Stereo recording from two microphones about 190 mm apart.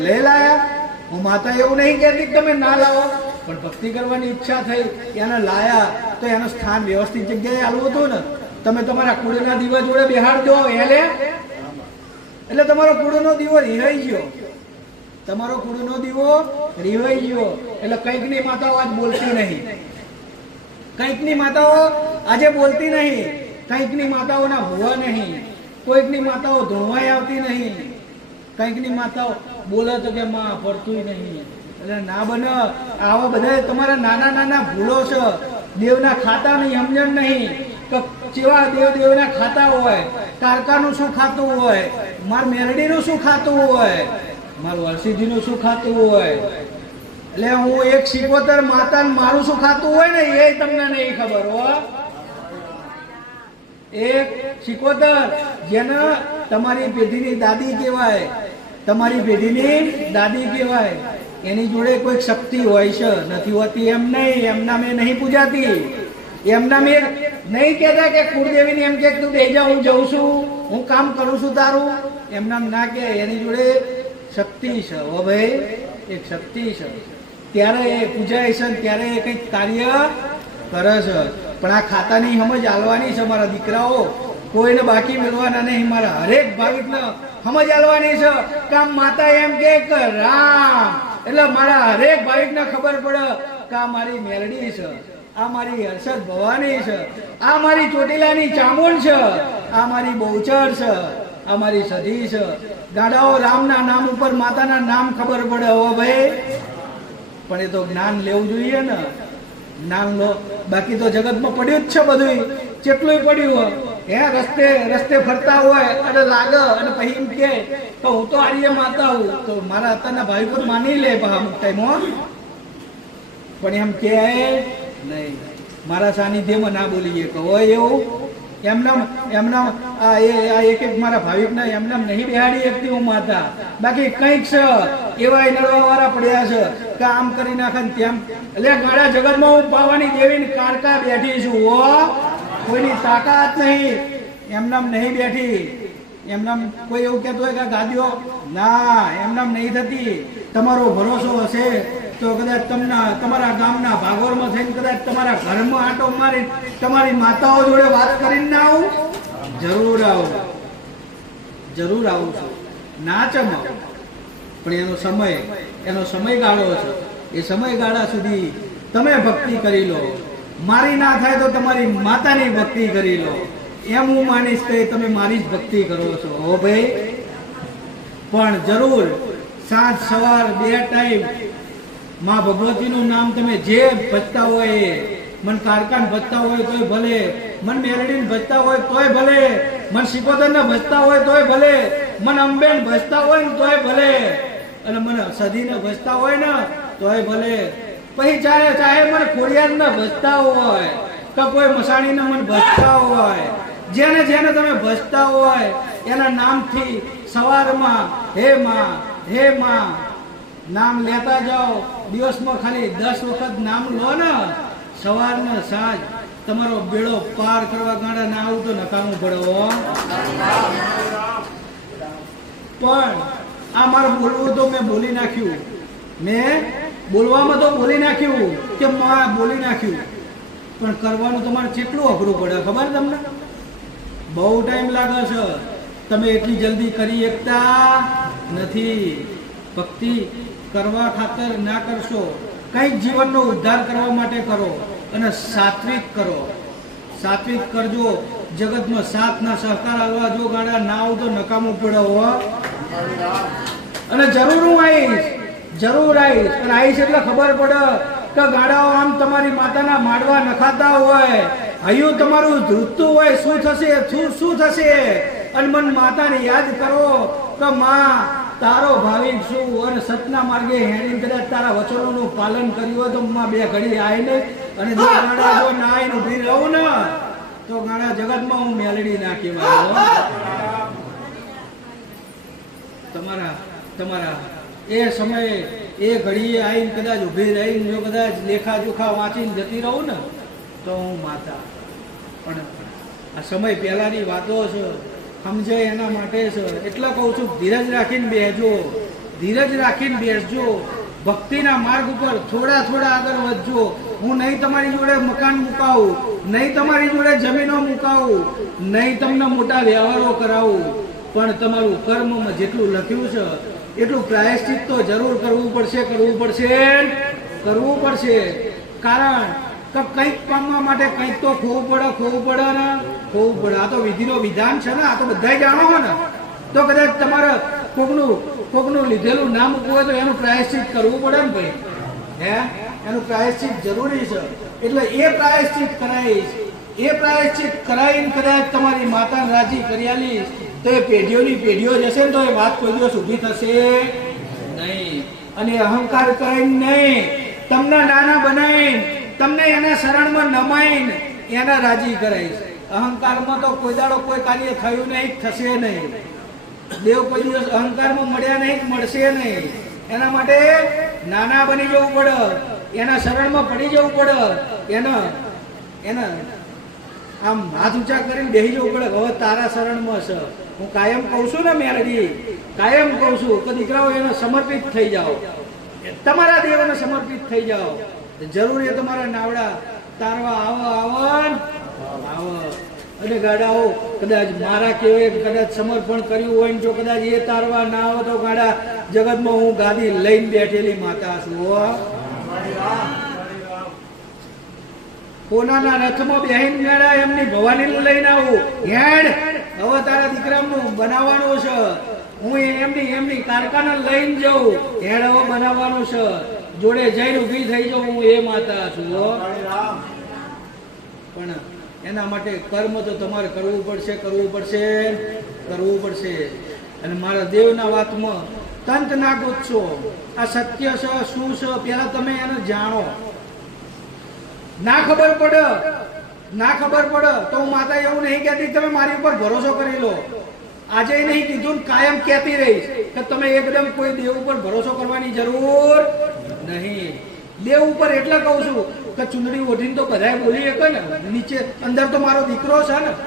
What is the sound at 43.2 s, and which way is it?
A man's voice, 60° left (ahead or behind).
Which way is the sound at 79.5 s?
60° left (ahead or behind).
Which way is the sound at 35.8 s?
55° left (ahead or behind).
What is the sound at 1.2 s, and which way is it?
A man's voice, 55° left (ahead or behind).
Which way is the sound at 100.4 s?
60° left (ahead or behind).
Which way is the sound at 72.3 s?
55° left (ahead or behind).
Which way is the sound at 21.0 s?
65° left (ahead or behind).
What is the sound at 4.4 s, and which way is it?
A man's voice, 60° left (ahead or behind).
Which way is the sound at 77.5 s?
55° left (ahead or behind).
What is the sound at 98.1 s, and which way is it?
A man's voice, 55° left (ahead or behind).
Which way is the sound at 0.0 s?
55° left (ahead or behind).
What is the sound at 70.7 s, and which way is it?
Speech, 55° left (ahead or behind).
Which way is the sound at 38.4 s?
55° left (ahead or behind).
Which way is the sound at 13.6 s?
60° left (ahead or behind).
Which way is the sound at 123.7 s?
55° left (ahead or behind).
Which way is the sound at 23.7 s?
60° left (ahead or behind).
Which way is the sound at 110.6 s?
60° left (ahead or behind).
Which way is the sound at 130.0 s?
55° left (ahead or behind).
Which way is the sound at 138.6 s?
55° left (ahead or behind).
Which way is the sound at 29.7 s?
60° left (ahead or behind).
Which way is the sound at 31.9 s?
60° left (ahead or behind).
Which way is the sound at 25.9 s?
60° left (ahead or behind).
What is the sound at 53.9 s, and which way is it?
A man's voice, 55° left (ahead or behind).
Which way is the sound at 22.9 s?
55° left (ahead or behind).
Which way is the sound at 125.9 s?
60° left (ahead or behind).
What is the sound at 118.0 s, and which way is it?
Speech, 60° left (ahead or behind).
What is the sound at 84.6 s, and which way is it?
Speech, 55° left (ahead or behind).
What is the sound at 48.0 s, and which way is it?
A man's voice, 55° left (ahead or behind).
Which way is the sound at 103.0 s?
60° left (ahead or behind).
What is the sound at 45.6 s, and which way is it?
A man's voice, 55° left (ahead or behind).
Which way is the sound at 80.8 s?
55° left (ahead or behind).